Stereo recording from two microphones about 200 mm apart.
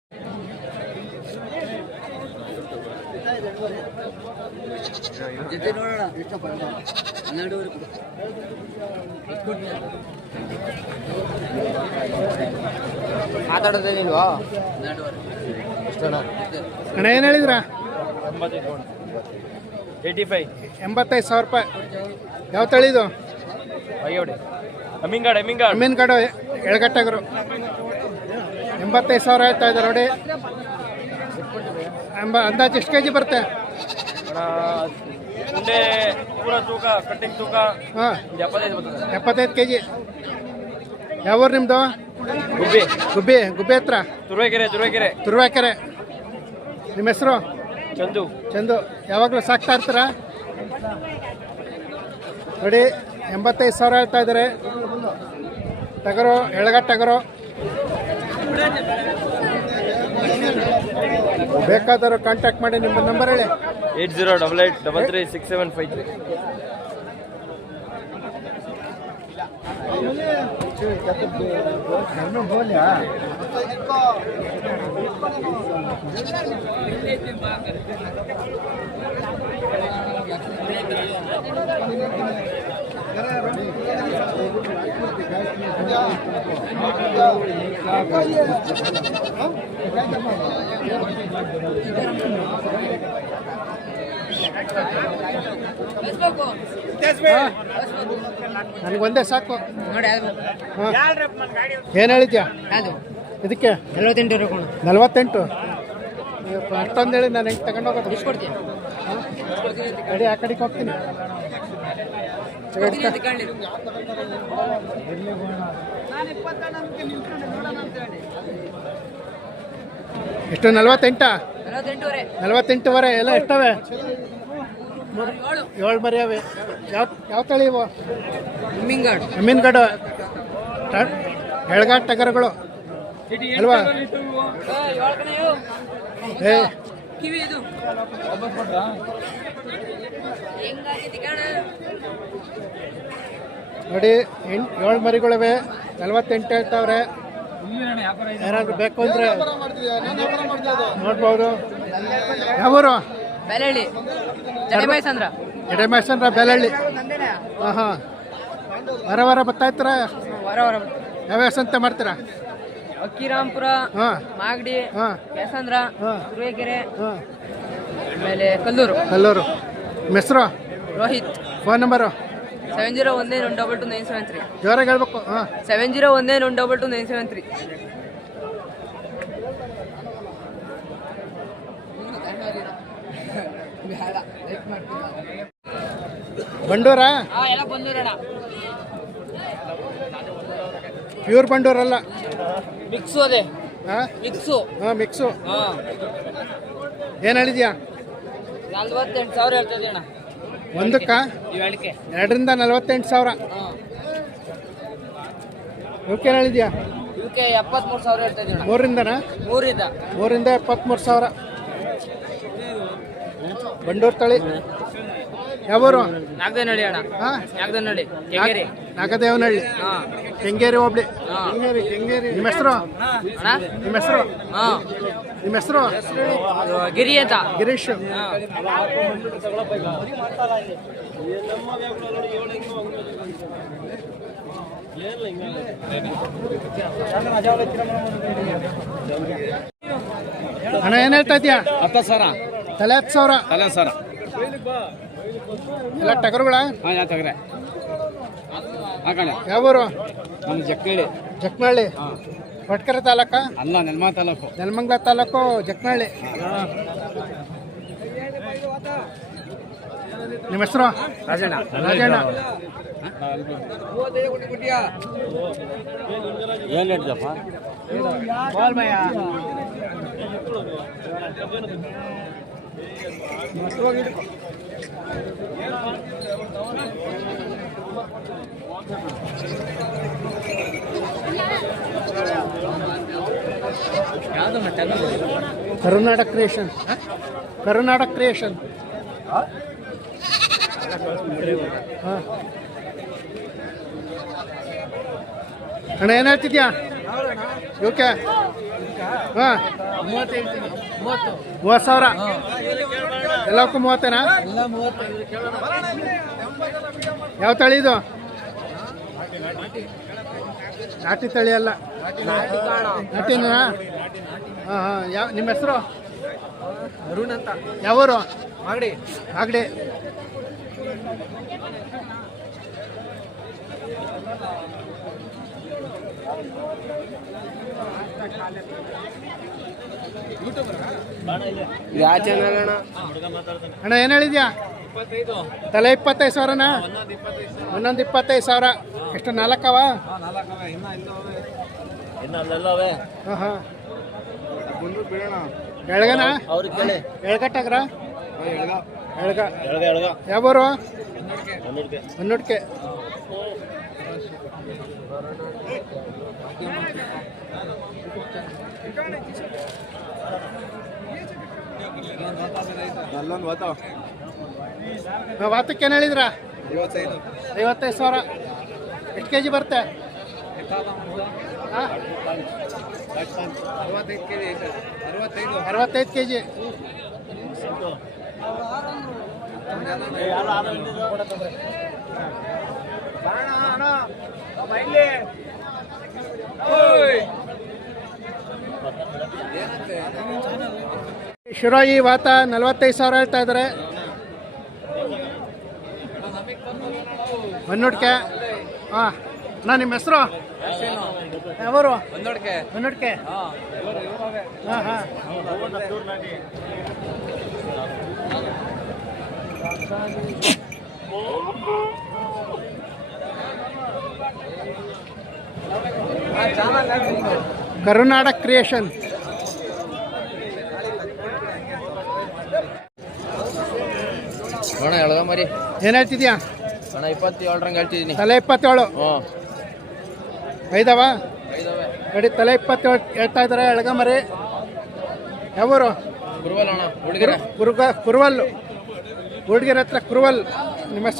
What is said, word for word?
ಜೊತೆ ನೋಡೋಣ ಎಷ್ಟಪ್ಪ ಹನ್ನೆರಡುವರೆ ಮಾತಾಡೋದೇನಿಲ್ವಾ ಅಣ್ಣ ಏನು ಹೇಳಿದ್ರ ಏಯ್ಟಿ ಫೈವ್ ಎಂಬತ್ತೈದು ಸಾವಿರ ರೂಪಾಯಿ ಯಾವ ತಳಿದು ಅಮೀನ್ಗಾಡ್ ಅಮೀನ್ಗಾಡ್ ಅಮೀನ್ಗಾಡು ಎಳಗಟ್ಟಗರು ಎಂಬತ್ತೈದು ಸಾವಿರ ಹೇಳ್ತಾ ಇದ್ದಾರೆ ನೋಡಿ ಎಂಬ ಅಂದಾಜು ಎಷ್ಟು ಕೆ ಜಿ ಬರುತ್ತೆ ತೂಕ ಕಟ್ಟಿಂಗ್ ತೂಕ ಹಾಂ ಎಪ್ಪತ್ತೈದು ಕೆ ಜಿ ಯಾವ ಊರು ನಿಮ್ಮದು ಗುಬ್ಬಿ ಗುಬ್ಬಿ ಗುಬ್ಬಿ ಹತ್ರ ತುರುವೇಕೆರೆ ತುರುವೇಕೆರೆ ತುರುವೇಕೆರೆ ನಿಮ್ಮ ಹೆಸರು ಚಂದು ಚಂದು ಯಾವಾಗಲೂ ಸಾಕ್ತಾ ಇರ್ತೀರಾ ನೋಡಿ ಎಂಬತ್ತೈದು ಸಾವಿರ ಹೇಳ್ತಾ ಇದ್ದಾರೆ ಟಗರು ಎಳಗಟ್ಟ ಟಗರು ಬೇಕಾದರೂ ಕಾಂಟ್ಯಾಕ್ಟ್ ಮಾಡಿ ನಿಮ್ಮ ನಂಬರ್ ಹೇಳಿ eight zero double eight double three six seven five three ನನಗೊಂದೇ ಸಾಕು ನೋಡಿ ಏನು ಹೇಳಿದ್ಯಾ ಇದಕ್ಕೆ ನಲ್ವತ್ತೆಂಟು ರೂಪಾಯಿ ನಲ್ವತ್ತೆಂಟು ಅಷ್ಟೊಂದು ಹೇಳಿ ನಾನು ಹೆಂಗೆ ತಗೊಂಡೋಗೋದು ಇಸ್ಕೊಡ್ತೀನಿ ಗಾಡಿ ಆ ಕಡೆಗೆ ಹೋಗ್ತೀನಿ ಎಷ್ಟು ನಲ್ವತ್ತೆಂಟ ನಲ್ವತ್ತೆಂಟುವರೆ ಎಲ್ಲ ಎಷ್ಟವೆ ಏಳು ಮರಿ ಅವೆ ಯಾವ ಯಾವ ತಳಿ ಇವು ಅಮೀನ್ಗಾಡ್ ಅಮೀನ್ಗಾಡು ಎಳಗಾಟ್ ಟಗರುಗಳು ಅಲ್ವಾ ಏ ನೋಡಿ ಎಂಟು ಏಳು ಮರಿಗಳಿವೆ ನಲ್ವತ್ತೆಂಟು ಹೇಳ್ತಾವ್ರೆ ಯಾರಾದ್ರೂ ಬೇಕು ಅಂದ್ರೆ ನೋಡ್ಬೋದು ಯಾವೂರು ಬೆಲಹಳ್ಳಿ ಜಡೆಮೈಸಂದ್ರ ಜಡೆಮೈಸಂದ್ರ ಬೆಲಹಳ್ಳಿ ಹಾಂ ಹಾಂ ವಾರ ವಾರ ಬರ್ತಾ ಇರ್ತೀರಾ ವಾರ ವಾರ ಯಾವ್ಯಾವ ಸಂತೆ ಮಾಡ್ತೀರಾ ಅಕ್ಕಿರಾಂಪುರ ಹಾಂ ಮಾಗಡಿ ಹಾಂ ಯಸಂದ್ರ ತುರುವೇಕೆರೆ ಹಾಂ ಆಮೇಲೆ ಕಲ್ಲೂರು ಕಲ್ಲೂರು ನಿಮ್ಮ ಹೆಸರು Rohit phone number seven zero one nine one double two nine seven three ಜೋರಾಗಿ ಹೇಳ್ಬೇಕು ಹಾಂ seven zero one nine one double two nine seven three ಬಂಡೂರಾ pure ಬಂಡೂರಲ್ಲ mix ಅದೇ ಮಿಕ್ಸು ಹಾಂ ಮಿಕ್ಸು ಹಾಂ ಏನು ಹೇಳಿದ್ಯಾ ನಲ್ವತ್ತೆಂಟು ಸಾವಿರ ಹೇಳ್ತದೆ ಅಣ್ಣ ಒಂದಕ್ಕ ಎರಡರಿಂದ ನಲ್ವತ್ತೆಂಟು ಸಾವಿರ ಇವಕ್ಕೇನು ಹೇಳಿದ್ಯಾ ಇವಕ್ಕೆ ಎಪ್ಪತ್ಮೂರು ಸಾವಿರ ಹೇಳ್ತದೆ ಅಣ್ಣ ಮೂರರಿಂದನಾ ಮೂರಿಂದ ಮೂರಿಂದ ಎಪ್ಪತ್ಮೂರು ಸಾವಿರ ಬಂಡೂರು ತಳಿ ಯಾವೂರು ನಾಗದೇವನಹಳ್ಳಿ ಅಣ್ಣ ಹಾಂ ನಾಗದೇವನಹಳ್ಳಿ ಕೆಂಗೇರಿ ನಾಗದೇವನಹಳ್ಳಿ ಹಾಂ ಕೆಂಗೇರಿ ಹೋಬಳಿ ಕೆಂಗೇರಿ ಕೆಂಗೇರಿ ನಿಮ್ಮ ಹೆಸರು ಅಣ್ಣ ನಿಮ್ಮ ಹೆಸರು ಹಾಂ ನಿಮ್ಮ ಹೆಸರು ಗಿರಿ ಅಂತ ಗಿರೀಶ್ ಅಣ್ಣ ಏನು ಹೇಳ್ತಾ ಇದೀಯಾ? ಹತ್ತು ಸಾವಿರ ತಲೆ ಹತ್ತು ಸಾವಿರ ತಲೆ ಹತ್ತು ಸಾವಿರ ಎಲ್ಲ ಟಗರುಗಳ? ಹಾಂ ಯಾವ ಟಗರೆ ಹಾಕಣ. ಯಾವ ಊರು? ನಮ್ಮ ಜಕ್ನಳ್ಳಿ. ಜಕ್ನಳ್ಳಿ ಹೊಟ್ಕೆರೆ ತಾಲೂಕ? ಅಲ್ಲ, ನೆಲಮಂಗಲ ತಾಲೂಕು. ನೆಲಮಂಗಲ ತಾಲೂಕು ಜಕ್ನಳ್ಳಿ. ನಿಮ್ಮ ಹೆಸರು? ರಾಜಣ್ಣ. ರಾಜಣ್ಣ ಏನು ಹೇಳ್ತಪ್ಪ? ಕರ್ನಾಟಕ ಕ್ರಿಯೇಷನ್. ಕರ್ನಾಟಕ ಕ್ರಿಯೇಷನ್. ಹಾಂ ಅಣ್ಣ ಏನು ಹೇಳ್ತಿದ್ಯಾ? ಓಕೆ. ಹಾಂ ಮೂವತ್ತು ಸಾವಿರ ಎಲ್ಲಕ್ಕೂ ಮೂವತ್ತೇನಾ? ಯಾವ ತಳಿ ಇದು? ನಾಟಿ ತಳಿ ಅಲ್ಲ, ನಾಟಿನಾ? ಹಾಂ ಹಾಂ. ಯಾವ ನಿಮ್ಮ ಹೆಸರು? ಅರುಣ್ ಅಂತ. ಯಾವೂರು? ಮಾಗಡಿ. ಮಾಗಡಿ. ಅಣ್ಣ ಏನು ಹೇಳಿದ್ಯಾ? ತಲೆ ಇಪ್ಪತ್ತೈದು ಸಾವಿರನಾ? ಒಂದೊಂದು ಇಪ್ಪತ್ತೈದು ಸಾವಿರ. ಎಷ್ಟು ನಾಲ್ಕವ? ಹಾಂ ಹಾಂ. ಎಳ್ಗನ? ಎಳ್ಗಟ್ಟಾಗ್ರ? ಎಳ್ಗ. ಯಾವೂರು? ಹೊನ್ನೂಡ್ಕೆ. ವಾತಕ್ಕೆ ಏನು ಹೇಳಿದ್ರ? ಐವತ್ತೈದು ಸಾವಿರ. ಎಷ್ಟು ಕೆ ಜಿ ಬರುತ್ತೆ? ಅರವತ್ತೈದು ಕೆ ಜಿ. ಶಿರೋಯಿ ವಾತ ನಲ್ವತ್ತೈದು ಸಾವಿರ ಹೇಳ್ತಾ ಇದ್ದಾರೆ. ಹೊನ್ನೂಡ್ಕೆ. ಹಾಂ ನಾ ನಿಮ್ಮ ಹೆಸರು? ಯಾವರು? ಹೊನ್ನೂಡ್ಕೆ. ಹೊನ್ನೂಡ್ಕೆ. ಹಾಂ ಹಾಂ. ಕರ್ನಾಟಕ ಕ್ರಿಯೇಷನ್. ಅಣ್ಣ ಎಳ್ದ ಮರಿ ಏನು ಹೇಳ್ತಿದ್ಯಾ? ಅಣ್ಣ ಇಪ್ಪತ್ತೇಳರಂಗೆ ಹೇಳ್ತಿದ್ದೀನಿ. ತಲೆ ಇಪ್ಪತ್ತೇಳು. ಹ್ಞೂ ಐದವ? ಗಡಿ ತಲೆ ಇಪ್ಪತ್ತೇಳು ಹೇಳ್ತಾ ಇದ್ದಾರೆ. ಎಳ್ಗ ಮರಿ. ಯಾವೂರು? ಕುರುವಲ್ ಅಣ್ಣ. ಹುಡುಗಿರ ಕುರುಗ ಕುರುವಲ್ಲು. ಹುಡುಗಿರ ಹತ್ರ ಕುರುವಲ್. ನಿಮ್ಮ ಹೆಸರು?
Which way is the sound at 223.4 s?
5° left (ahead or behind).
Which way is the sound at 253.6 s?
45° left (ahead or behind).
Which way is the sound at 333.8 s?
5° right (ahead or behind).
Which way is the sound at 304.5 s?
25° left (ahead or behind).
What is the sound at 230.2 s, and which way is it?
Speech, 30° right (ahead or behind).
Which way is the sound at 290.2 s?
50° right (ahead or behind).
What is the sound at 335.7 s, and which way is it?
Speech, centre (ahead or behind).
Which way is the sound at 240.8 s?
Centre (ahead or behind).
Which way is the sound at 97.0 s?
55° right (ahead or behind).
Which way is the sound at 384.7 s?
60° left (ahead or behind).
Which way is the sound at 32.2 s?
10° right (ahead or behind).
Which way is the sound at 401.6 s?
10° right (ahead or behind).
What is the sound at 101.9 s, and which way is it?
A man's voice, 5° left (ahead or behind).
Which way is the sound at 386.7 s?
55° left (ahead or behind).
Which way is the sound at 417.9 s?
5° left (ahead or behind).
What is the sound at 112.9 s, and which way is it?
Speech, 50° right (ahead or behind).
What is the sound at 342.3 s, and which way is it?
A man's voice, 25° left (ahead or behind).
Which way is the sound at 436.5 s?
45° left (ahead or behind).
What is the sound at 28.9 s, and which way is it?
Speech, 10° right (ahead or behind).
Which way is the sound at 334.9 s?
35° left (ahead or behind).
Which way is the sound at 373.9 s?
50° left (ahead or behind).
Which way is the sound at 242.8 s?
20° right (ahead or behind).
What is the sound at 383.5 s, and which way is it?
Speech, 50° left (ahead or behind).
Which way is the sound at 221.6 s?
45° left (ahead or behind).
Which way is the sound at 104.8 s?
10° left (ahead or behind).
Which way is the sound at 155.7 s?
5° left (ahead or behind).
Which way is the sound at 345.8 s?
10° right (ahead or behind).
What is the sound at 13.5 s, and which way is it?
A man's voice, 15° left (ahead or behind).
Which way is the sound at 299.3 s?
Centre (ahead or behind).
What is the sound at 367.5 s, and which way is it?
Speech, 5° right (ahead or behind).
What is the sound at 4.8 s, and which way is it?
Speech, 60° right (ahead or behind).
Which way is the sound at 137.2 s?
60° right (ahead or behind).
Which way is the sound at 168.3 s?
5° left (ahead or behind).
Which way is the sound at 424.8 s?
50° left (ahead or behind).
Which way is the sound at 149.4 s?
25° left (ahead or behind).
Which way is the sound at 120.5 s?
Centre (ahead or behind).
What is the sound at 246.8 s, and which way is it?
Speech, 45° left (ahead or behind).